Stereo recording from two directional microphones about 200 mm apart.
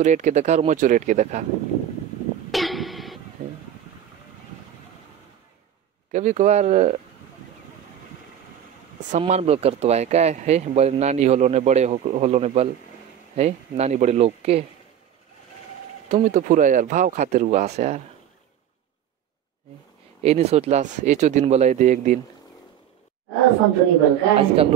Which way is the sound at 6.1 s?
35° right (ahead or behind).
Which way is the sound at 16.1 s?
40° right (ahead or behind).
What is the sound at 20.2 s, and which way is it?
Speech, 30° right (ahead or behind).